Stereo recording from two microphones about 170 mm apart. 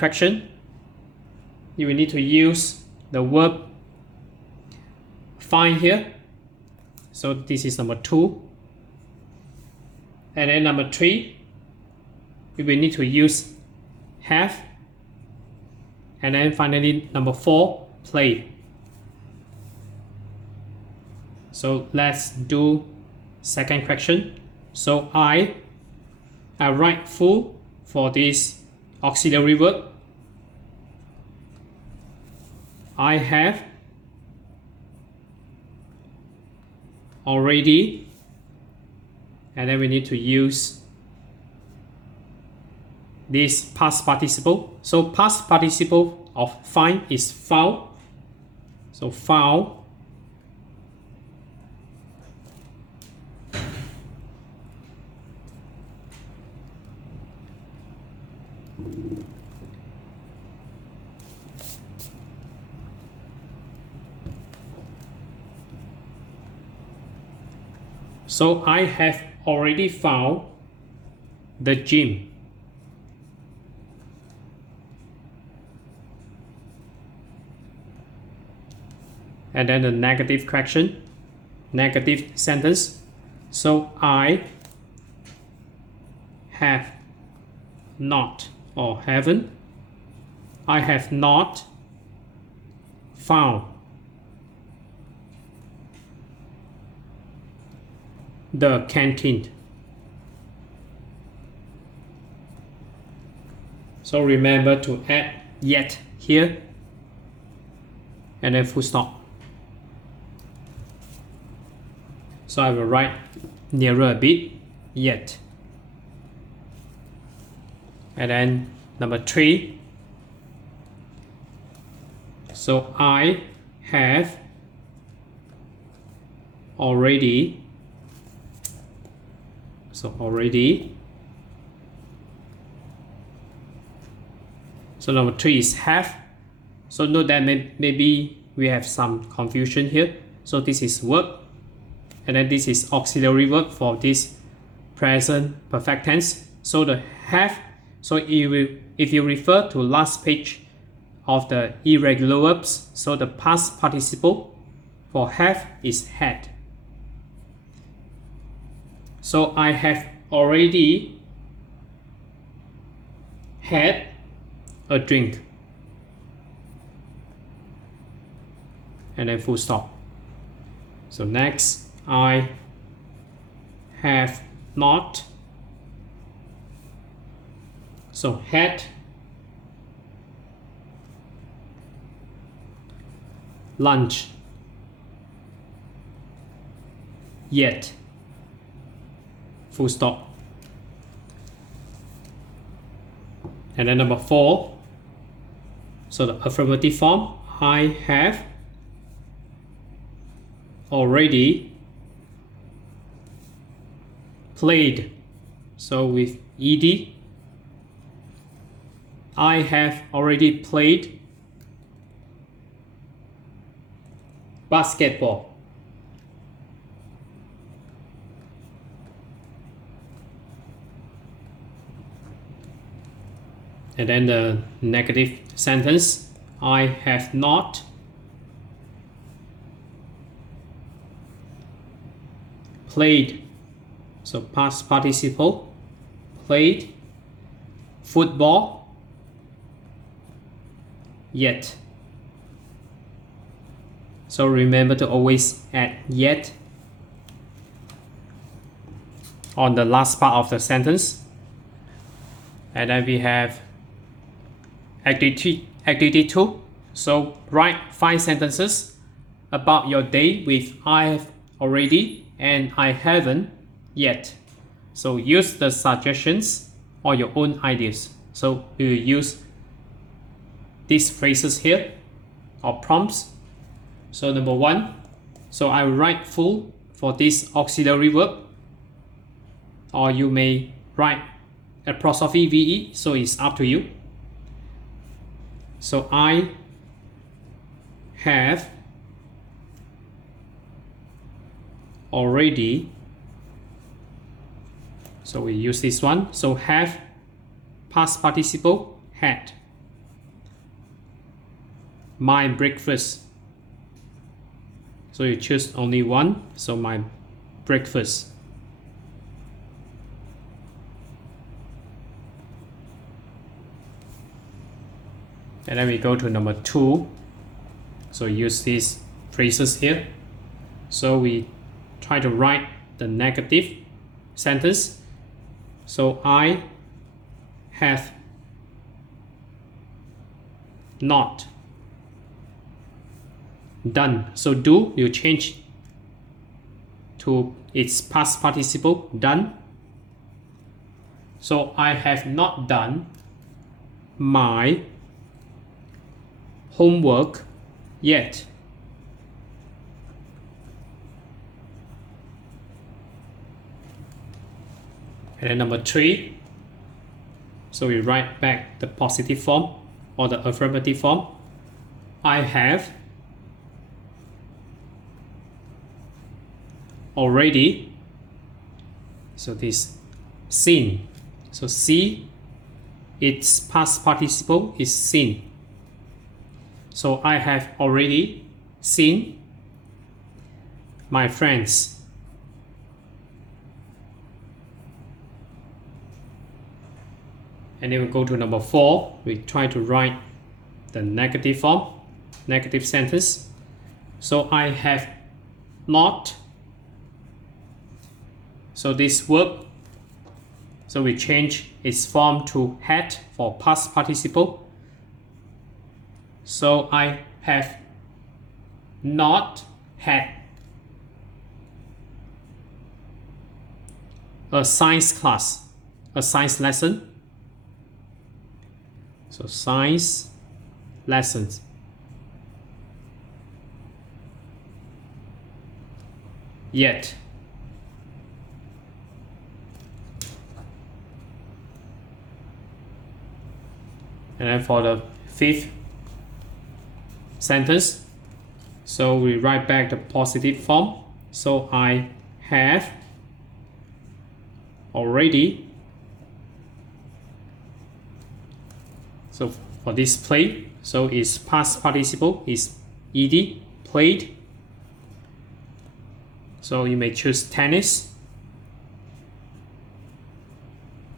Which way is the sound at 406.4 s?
25° right (ahead or behind).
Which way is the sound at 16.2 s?
25° right (ahead or behind).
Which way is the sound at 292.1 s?
35° right (ahead or behind).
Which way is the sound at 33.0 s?
25° right (ahead or behind).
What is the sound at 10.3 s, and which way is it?
Speech, 20° right (ahead or behind).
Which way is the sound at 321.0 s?
35° right (ahead or behind).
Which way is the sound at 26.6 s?
30° right (ahead or behind).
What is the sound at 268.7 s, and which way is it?
Speech, 25° right (ahead or behind).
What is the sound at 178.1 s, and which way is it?
Speech, 30° right (ahead or behind).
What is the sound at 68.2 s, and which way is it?
Speech, 30° right (ahead or behind).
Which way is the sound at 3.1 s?
15° right (ahead or behind).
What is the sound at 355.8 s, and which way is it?
Speech, 35° right (ahead or behind).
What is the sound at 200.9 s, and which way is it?
Speech, 35° right (ahead or behind).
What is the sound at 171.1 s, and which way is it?
Speech, 30° right (ahead or behind).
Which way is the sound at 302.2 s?
30° right (ahead or behind).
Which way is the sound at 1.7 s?
25° right (ahead or behind).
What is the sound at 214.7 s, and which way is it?
Speech, 30° right (ahead or behind).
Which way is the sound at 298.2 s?
30° right (ahead or behind).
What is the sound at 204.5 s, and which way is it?
Speech, 25° right (ahead or behind).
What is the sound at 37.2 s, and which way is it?
Speech, 30° right (ahead or behind).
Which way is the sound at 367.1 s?
35° right (ahead or behind).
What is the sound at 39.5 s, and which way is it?
Speech, 20° right (ahead or behind).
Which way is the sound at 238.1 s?
25° right (ahead or behind).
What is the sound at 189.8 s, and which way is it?
Speech, 30° right (ahead or behind).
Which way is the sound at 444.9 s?
30° right (ahead or behind).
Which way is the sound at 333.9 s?
25° right (ahead or behind).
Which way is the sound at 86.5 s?
30° right (ahead or behind).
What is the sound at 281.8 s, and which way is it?
Speech, 30° right (ahead or behind).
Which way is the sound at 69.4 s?
25° right (ahead or behind).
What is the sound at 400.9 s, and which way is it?
Speech, 20° right (ahead or behind).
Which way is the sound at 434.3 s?
20° right (ahead or behind).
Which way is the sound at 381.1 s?
25° right (ahead or behind).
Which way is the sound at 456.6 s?
25° right (ahead or behind).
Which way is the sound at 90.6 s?
30° right (ahead or behind).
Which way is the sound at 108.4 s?
20° right (ahead or behind).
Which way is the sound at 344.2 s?
30° right (ahead or behind).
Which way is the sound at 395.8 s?
30° right (ahead or behind).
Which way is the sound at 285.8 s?
35° right (ahead or behind).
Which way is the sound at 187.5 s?
25° right (ahead or behind).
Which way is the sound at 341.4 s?
35° right (ahead or behind).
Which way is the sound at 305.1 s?
30° right (ahead or behind).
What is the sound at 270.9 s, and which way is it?
Speech, 25° right (ahead or behind).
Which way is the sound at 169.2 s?
25° right (ahead or behind).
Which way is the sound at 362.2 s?
45° right (ahead or behind).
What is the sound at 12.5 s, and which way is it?
Speech, 20° right (ahead or behind).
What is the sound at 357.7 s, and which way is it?
Speech, 35° right (ahead or behind).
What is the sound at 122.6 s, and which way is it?
Speech, 35° right (ahead or behind).